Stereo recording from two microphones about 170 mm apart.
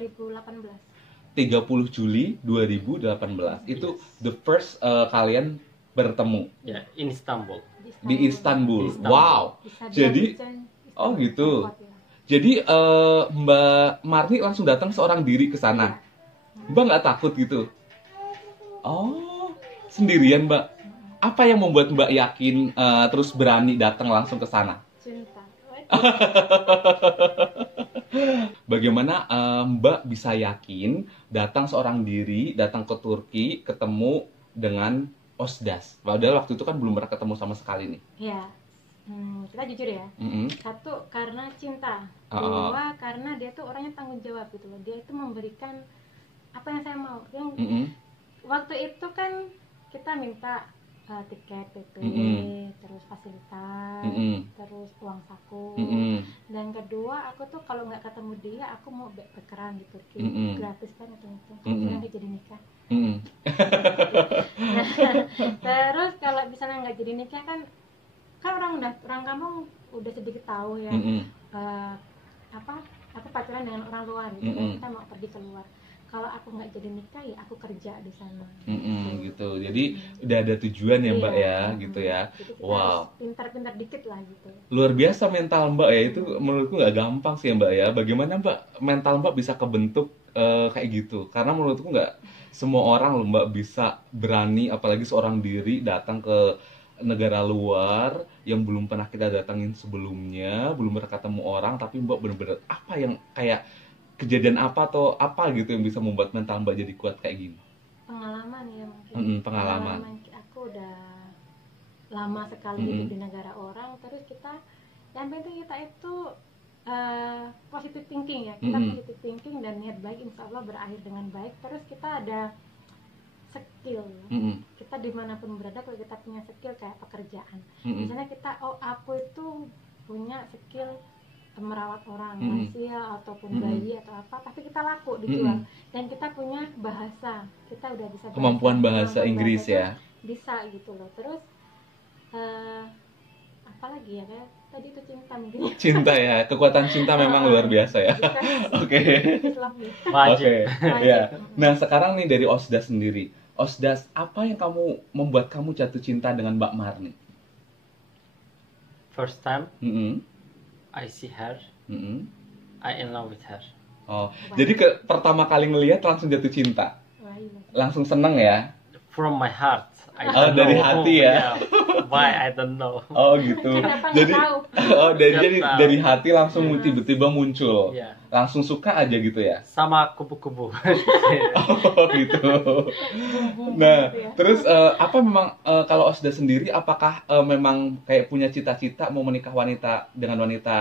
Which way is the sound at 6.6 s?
5° right (ahead or behind).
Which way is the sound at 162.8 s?
5° right (ahead or behind).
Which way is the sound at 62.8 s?
45° right (ahead or behind).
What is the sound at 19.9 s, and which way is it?
Speech, 40° right (ahead or behind).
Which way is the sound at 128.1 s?
25° left (ahead or behind).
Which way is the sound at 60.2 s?
40° right (ahead or behind).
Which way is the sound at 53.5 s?
25° left (ahead or behind).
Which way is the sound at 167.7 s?
40° right (ahead or behind).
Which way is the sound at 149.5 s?
25° left (ahead or behind).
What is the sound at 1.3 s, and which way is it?
Speech, 40° right (ahead or behind).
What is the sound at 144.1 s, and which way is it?
Speech, 25° left (ahead or behind).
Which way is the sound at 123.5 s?
25° left (ahead or behind).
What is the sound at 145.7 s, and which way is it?
Speech, 45° right (ahead or behind).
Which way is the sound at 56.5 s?
25° left (ahead or behind).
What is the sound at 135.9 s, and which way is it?
A woman's voice, 25° left (ahead or behind).